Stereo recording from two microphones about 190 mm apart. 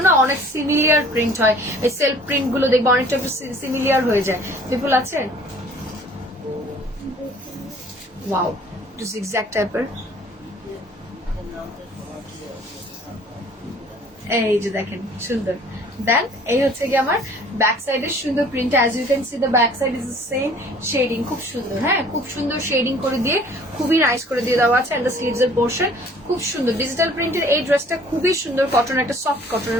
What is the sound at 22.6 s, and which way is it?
A woman's voice, 15° right (ahead or behind).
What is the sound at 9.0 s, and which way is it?
A woman's voice, 15° right (ahead or behind).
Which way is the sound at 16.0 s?
15° right (ahead or behind).